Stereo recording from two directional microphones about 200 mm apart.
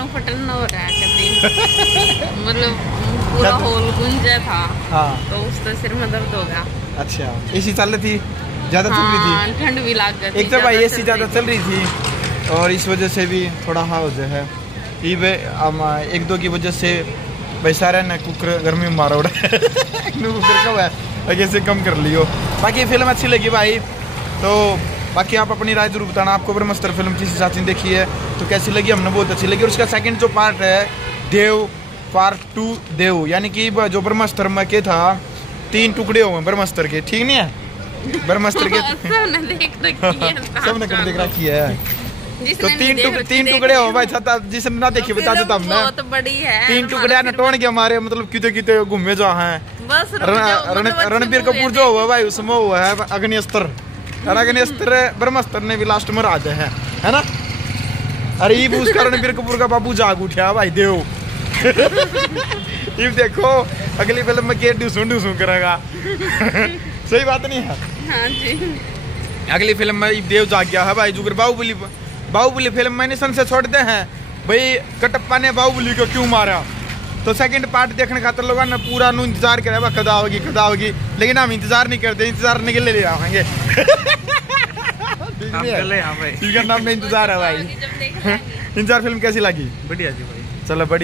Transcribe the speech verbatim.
फटन हो रहा है कभी मतलब पूरा होल गुंजा था। हाँ। तो उससे सिर में दर्द हो गया। अच्छा एसी चल रही थी ज्यादा चल रही थी, ठंड भी लग गई। एक तो भाई एसी ज्यादा चल रही थी और इस वजह से भी थोड़ा हाँ जो है ये एक दो की वजह से भाई सारे ने कुकर गर्मी में मारा उड़ा कुकर कब है कैसे कम कर लियो। बाकी फिल्म अच्छी लगी भाई, तो बाकी आप अपनी राय जरूर बताना आपको ब्रह्मास्त्र फिल्म किसी साथी ने देखी है तो कैसी लगी। हमने बहुत अच्छी लगी। और उसका सेकंड जो पार्ट है देव पार्ट टू देव, यानी कि जो ब्रह्मास्त्र में के था तीन टुकड़े हुए ब्रह्मास्त्र के, ठीक नहीं है ब्रह्मास्त्र के सबने कर देख रखी है तो तीन टुकड़े तीन टुकड़े हो भाई छता जिसने ना देखी बता देता हमने बहुत बड़ी है। तीन टुकड़े नटोन के हमारे मतलब किते किते घूमे जो हैं बस रणबीर कपूर जो हुआ भाई उसमें हुआ है अग्निस्त्र और अग्निस्त्र ब्रह्मास्त्र ने भी लास्ट में राजा है है ना। अरे ये उसका रणबीर कपूर का बाबू जाग उठा भाई देव ये देखो अगली फिल्म में के डूसू डूसू करेगा सही बात नहीं है। हाँ जी अगली फिल्म में देव जाग गया है भाई। जुगर बाहुबली बाहुबली फिल्म में निशन से छोड़ते हैं भाई कटप्पा ने बाहुबली को क्यों मारा, तो सेकंड पार्ट देखने खातर लोगों ने पूरा नु इंतजार करे कदा होगी कदा होगी, लेकिन हम इंतजार नहीं करते, इंतजार करने के लिए ले आएंगे ठीक है नाम में इंतजार है भाई। इंतजार फिल्म कैसी लगी? बढ़िया जी भाई, चलो बढ़िया।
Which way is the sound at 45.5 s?
5° left (ahead or behind).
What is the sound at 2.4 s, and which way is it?
A woman's voice, 20° left (ahead or behind).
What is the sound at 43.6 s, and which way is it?
Speech, 5° right (ahead or behind).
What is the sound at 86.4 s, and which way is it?
A man's voice, 10° right (ahead or behind).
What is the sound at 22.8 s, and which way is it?
A man's voice, 5° right (ahead or behind).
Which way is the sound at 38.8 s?
25° left (ahead or behind).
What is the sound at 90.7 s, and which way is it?
A man's voice, 10° right (ahead or behind).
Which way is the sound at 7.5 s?
5° right (ahead or behind).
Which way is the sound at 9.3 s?
15° left (ahead or behind).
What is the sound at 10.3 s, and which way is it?
A man's voice, 5° right (ahead or behind).